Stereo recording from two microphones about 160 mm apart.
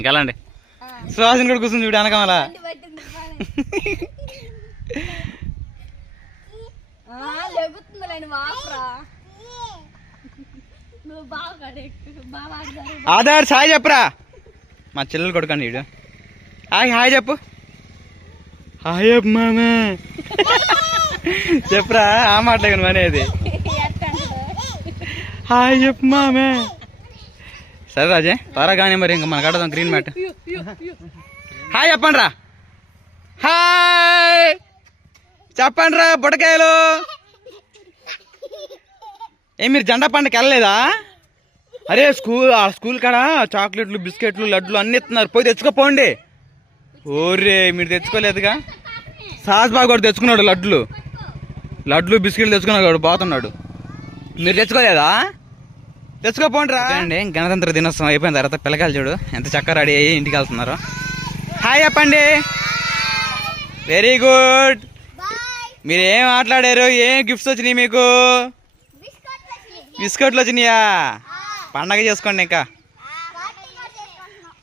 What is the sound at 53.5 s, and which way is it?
Vehicle, centre (ahead or behind).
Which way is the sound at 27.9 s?
10° left (ahead or behind).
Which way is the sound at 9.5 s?
5° left (ahead or behind).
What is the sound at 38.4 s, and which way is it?
Children playing, 35° left (ahead or behind).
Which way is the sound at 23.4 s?
35° right (ahead or behind).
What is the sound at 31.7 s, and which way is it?
A man's voice, 10° left (ahead or behind).